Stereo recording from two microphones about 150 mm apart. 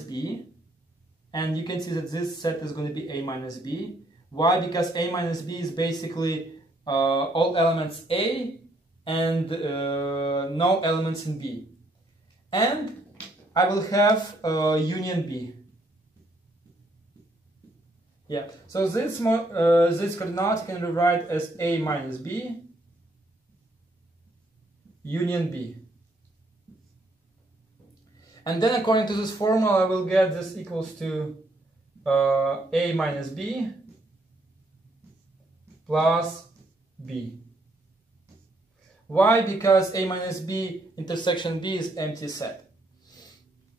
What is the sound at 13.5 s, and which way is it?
Speech, 25° left (ahead or behind).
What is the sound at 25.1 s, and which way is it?
A man's voice, 10° left (ahead or behind).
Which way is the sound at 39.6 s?
20° left (ahead or behind).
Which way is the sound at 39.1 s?
10° left (ahead or behind).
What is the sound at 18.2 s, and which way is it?
Speech, 25° left (ahead or behind).